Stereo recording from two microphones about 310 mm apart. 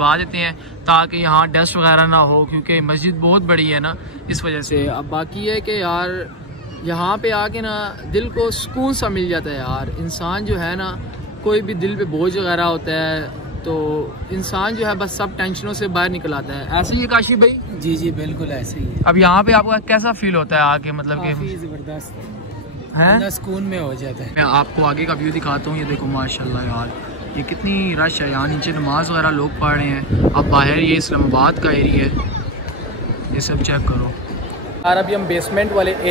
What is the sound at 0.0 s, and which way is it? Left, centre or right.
Speech, centre.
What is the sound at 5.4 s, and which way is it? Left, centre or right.
Speech, centre.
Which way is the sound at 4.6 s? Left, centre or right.
Left.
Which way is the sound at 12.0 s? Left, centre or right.
Centre.